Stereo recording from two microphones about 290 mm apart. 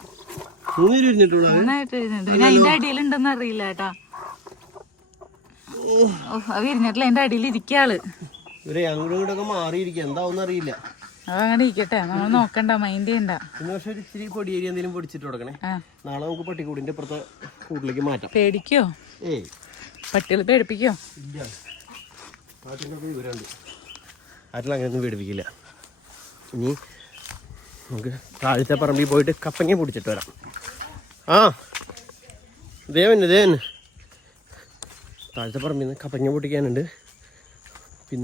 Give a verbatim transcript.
മൂന്നായിട്ട് ഇരുന്നിട്ട് പിന്നെ അതിന്റെ അടിയിലുണ്ടെന്ന് അറിയില്ല കേട്ടാ. അത് ഇരുന്നിട്ടില്ല, അതിന്റെ അടിയിൽ ഇരിക്കാള് മാറിയിരിക്കും, എന്താവും അറിയില്ല. അതങ്ങനെ ഇരിക്കട്ടെ, നമ്മൾ നോക്കണ്ട, മൈൻഡ് ചെയ്യണ്ട. ഇച്ചിരി പൊടിയേരി എന്തെങ്കിലും പൊടിച്ചിട്ട് കൊടുക്കണേ. നാളെ നമുക്ക് പട്ടിക്കൂടിന്റെ ഇപ്പുറത്തെ കൂട്ടിലേക്ക് മാറ്റാം. പേടിക്കോ? ഏയ് പട്ടികൾ പേടിപ്പിക്കോ? ഇല്ല, വിവരമുണ്ട്, ആറ്റിൽ അങ്ങനെയൊന്നും പേടിപ്പിക്കില്ല. ഇനി നമുക്ക് താഴത്തെ പറമ്പിൽ പോയിട്ട് കപ്പങ്ങ പൊടിച്ചിട്ട് വരാം. ആ ദേവന് ദേവന് താഴത്തെ പറമ്പിൽ നിന്ന് കപ്പങ്ങ പൊട്ടിക്കാനുണ്ട്.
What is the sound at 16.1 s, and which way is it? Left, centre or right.
Speech, centre.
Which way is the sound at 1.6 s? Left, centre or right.
Centre.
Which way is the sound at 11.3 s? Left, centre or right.
Centre.